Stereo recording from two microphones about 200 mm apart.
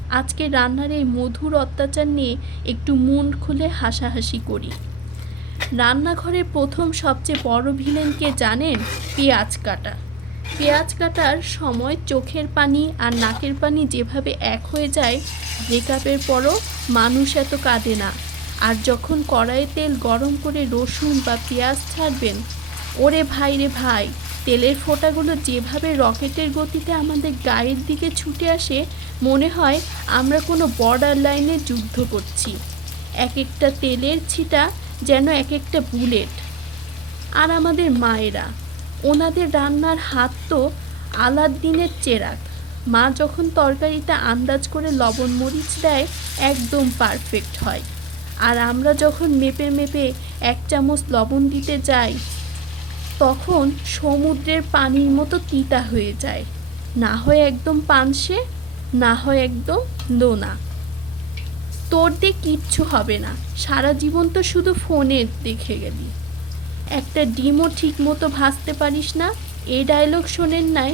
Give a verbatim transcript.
আজকে রান্নার এই মধুর অত্যাচার নিয়ে একটু মন খুলে হাসাহাসি করি। রান্নাঘরের প্রথম সবচেয়ে বড় ভিলেনকে জানেন? পেঁয়াজ কাটা। পেঁয়াজ কাটার সময় চোখের পানি আর নাকের পানি যেভাবে এক হয়ে যায়, ব্রেকআপের পরও মানুষ এত কাঁদে না। আর যখন কড়াইয়ে তেল গরম করে রসুন বা পেঁয়াজ ছাড়বেন, ওরে ভাই রে ভাই, তেলের ফোঁটাগুলো যেভাবে রকেটের গতিতে আমাদের গায়ের দিকে ছুটে আসে, মনে হয় আমরা কোনো বর্ডার লাইনে যুদ্ধ করছি। এক একটা তেলের ছিটা যেন এক একটা বুলেট। আর আমাদের মায়েরা, ওনাদের রান্নার হাত তো আলাদিনের চেরাগ। মা যখন তরকারিতে আন্দাজ করে লবণ মরিচ দেয়, একদম পারফেক্ট হয়। আর আমরা যখন মেপে মেপে এক চামচ লবণ দিতে যাই, তখন সমুদ্রের পানির মতো তিতা হয়ে যায়। না হয় একদম পানসে, না হয় একদম দোনা। তোর দিয়ে কিচ্ছু হবে না, সারা জীবন তো শুধু ফোনে দেখে গেলি। একটা ডিমও ঠিক মতো ভাজতে পারিস না, এই ডায়লগ শোনেন নাই?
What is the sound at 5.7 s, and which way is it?
A woman's voice, 60° right (ahead or behind).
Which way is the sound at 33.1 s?
60° right (ahead or behind).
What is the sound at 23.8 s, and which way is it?
Speech, 60° right (ahead or behind).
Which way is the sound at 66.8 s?
55° right (ahead or behind).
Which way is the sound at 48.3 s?
60° right (ahead or behind).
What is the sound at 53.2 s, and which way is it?
Speech, 55° right (ahead or behind).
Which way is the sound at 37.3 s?
55° right (ahead or behind).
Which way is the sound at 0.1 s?
55° right (ahead or behind).